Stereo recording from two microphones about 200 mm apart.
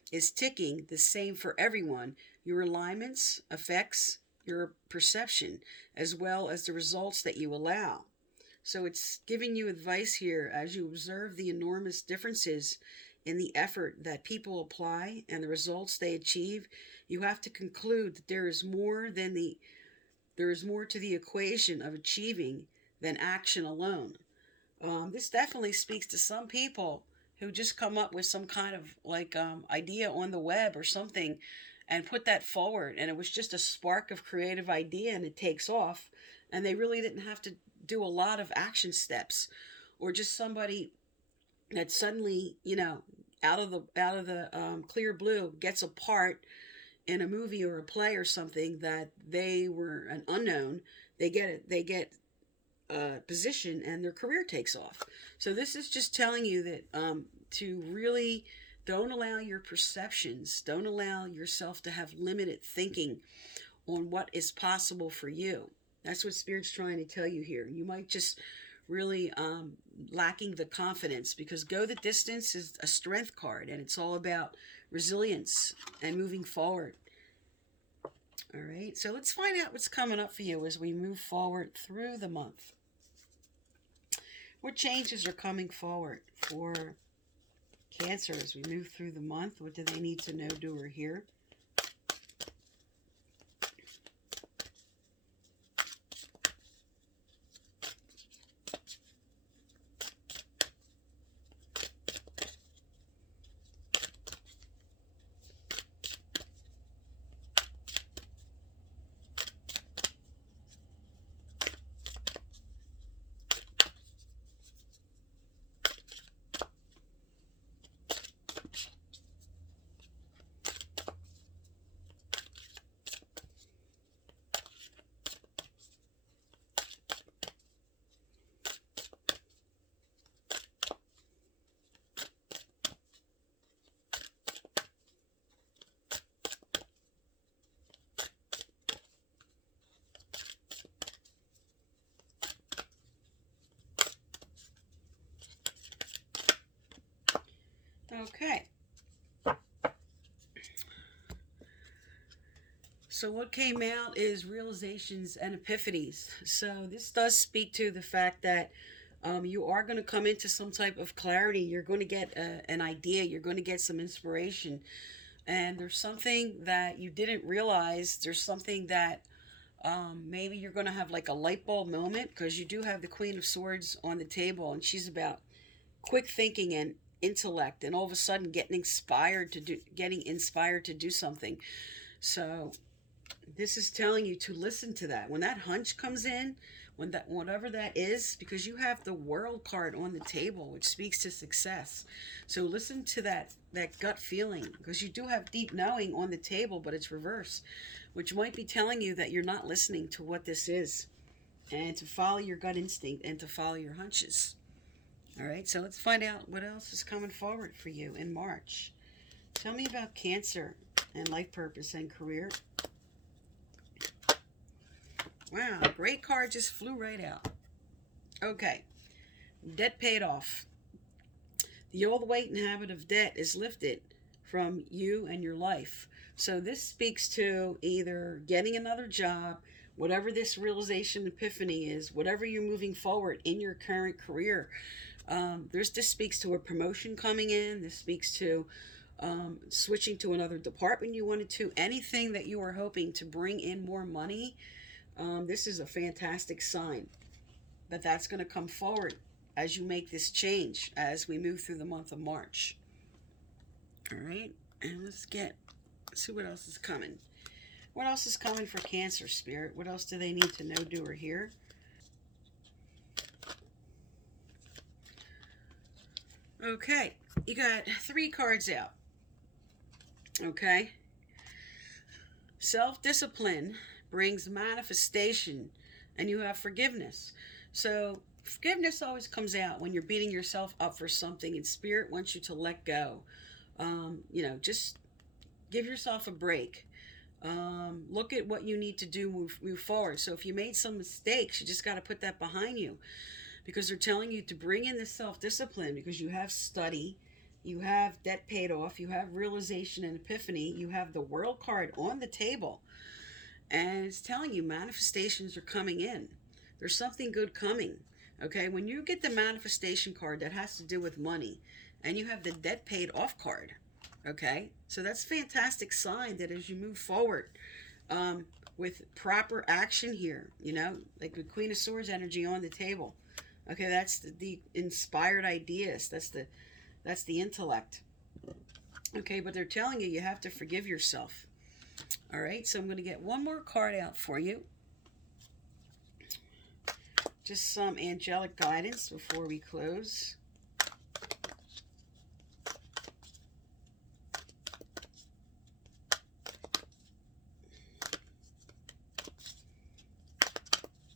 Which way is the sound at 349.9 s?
20° right (ahead or behind).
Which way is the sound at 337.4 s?
45° right (ahead or behind).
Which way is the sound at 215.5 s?
50° right (ahead or behind).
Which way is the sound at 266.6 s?
55° right (ahead or behind).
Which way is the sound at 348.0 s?
15° right (ahead or behind).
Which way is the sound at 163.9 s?
45° right (ahead or behind).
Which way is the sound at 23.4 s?
50° right (ahead or behind).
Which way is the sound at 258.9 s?
45° right (ahead or behind).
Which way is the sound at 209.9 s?
45° right (ahead or behind).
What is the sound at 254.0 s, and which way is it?
Speech, 55° right (ahead or behind).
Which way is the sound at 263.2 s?
20° right (ahead or behind).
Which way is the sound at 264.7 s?
20° right (ahead or behind).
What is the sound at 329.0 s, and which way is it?
Speech, 50° right (ahead or behind).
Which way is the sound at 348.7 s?
20° right (ahead or behind).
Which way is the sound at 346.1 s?
20° right (ahead or behind).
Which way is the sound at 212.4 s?
20° right (ahead or behind).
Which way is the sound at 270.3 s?
50° right (ahead or behind).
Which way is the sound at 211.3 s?
40° right (ahead or behind).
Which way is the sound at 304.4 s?
55° right (ahead or behind).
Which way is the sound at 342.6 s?
20° right (ahead or behind).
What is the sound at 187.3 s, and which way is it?
Speech, 50° right (ahead or behind).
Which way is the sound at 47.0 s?
50° right (ahead or behind).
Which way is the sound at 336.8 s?
15° right (ahead or behind).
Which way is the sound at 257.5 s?
50° right (ahead or behind).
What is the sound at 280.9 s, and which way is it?
Speech, 50° right (ahead or behind).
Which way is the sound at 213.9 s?
20° right (ahead or behind).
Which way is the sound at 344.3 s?
20° right (ahead or behind).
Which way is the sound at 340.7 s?
20° right (ahead or behind).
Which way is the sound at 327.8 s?
45° right (ahead or behind).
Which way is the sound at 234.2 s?
45° right (ahead or behind).